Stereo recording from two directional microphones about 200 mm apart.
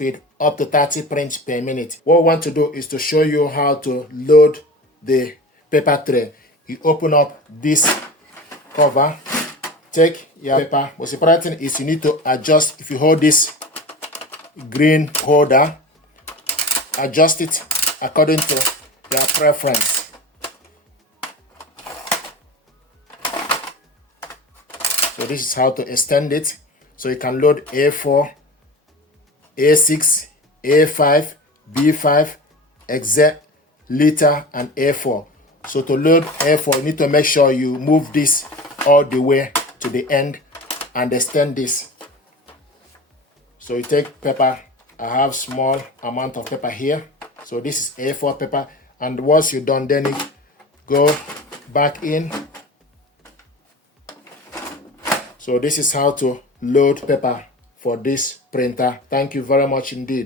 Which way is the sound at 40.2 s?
40° left (ahead or behind).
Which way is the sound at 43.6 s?
40° left (ahead or behind).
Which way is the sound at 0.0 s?
40° left (ahead or behind).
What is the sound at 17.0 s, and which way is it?
Speech, 45° left (ahead or behind).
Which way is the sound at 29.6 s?
45° left (ahead or behind).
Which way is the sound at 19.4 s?
45° left (ahead or behind).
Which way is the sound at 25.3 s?
45° left (ahead or behind).